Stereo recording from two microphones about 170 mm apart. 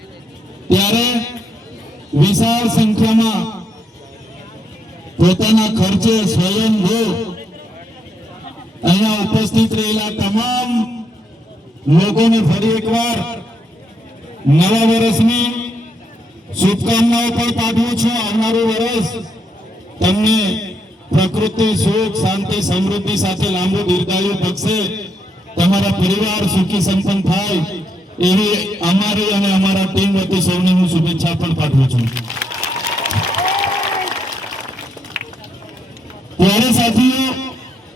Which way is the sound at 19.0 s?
25° right (ahead or behind).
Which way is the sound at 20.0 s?
25° right (ahead or behind).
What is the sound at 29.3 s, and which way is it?
A man's voice, 20° right (ahead or behind).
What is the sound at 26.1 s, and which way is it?
A man's voice, 20° right (ahead or behind).